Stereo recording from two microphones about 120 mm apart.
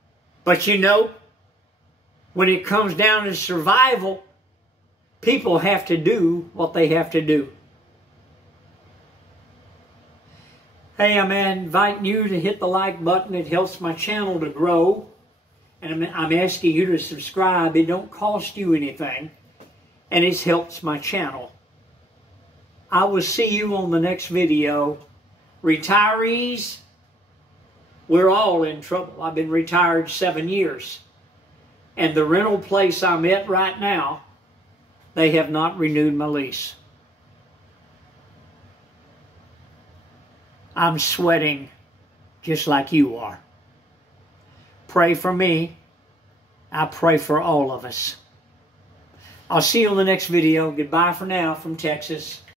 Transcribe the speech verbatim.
But you know, when it comes down to survival, people have to do what they have to do. Hey, I'm inviting you to hit the like button. It helps my channel to grow. And I'm, I'm asking you to subscribe. It don't cost you anything. And it helps my channel. I will see you on the next video. Retirees, we're all in trouble. I've been retired seven years. And the rental place I'm at right now, they have not renewed my lease. I'm sweating just like you are. Pray for me. I pray for all of us. I'll see you on the next video. Goodbye for now from Texas.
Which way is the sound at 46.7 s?
25° left (ahead or behind).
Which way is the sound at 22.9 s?
25° left (ahead or behind).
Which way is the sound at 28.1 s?
20° left (ahead or behind).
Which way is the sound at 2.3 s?
25° left (ahead or behind).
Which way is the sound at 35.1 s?
20° left (ahead or behind).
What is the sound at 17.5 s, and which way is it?
Speech, 20° left (ahead or behind).